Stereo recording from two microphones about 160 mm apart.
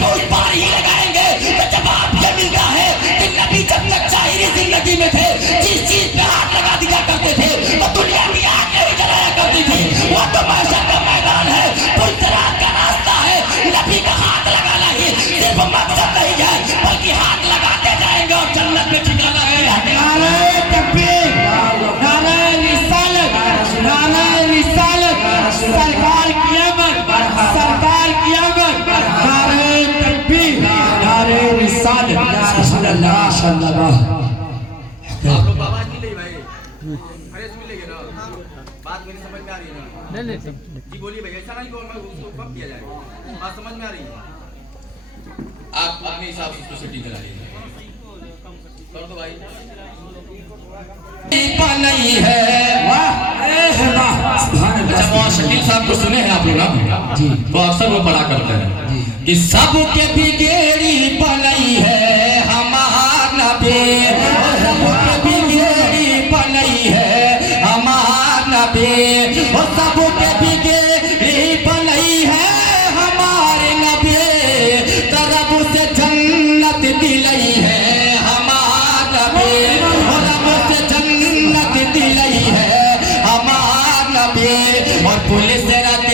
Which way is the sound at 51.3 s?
60° right (ahead or behind).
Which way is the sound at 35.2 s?
55° right (ahead or behind).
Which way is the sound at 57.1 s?
60° right (ahead or behind).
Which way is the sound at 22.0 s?
55° right (ahead or behind).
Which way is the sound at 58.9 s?
60° right (ahead or behind).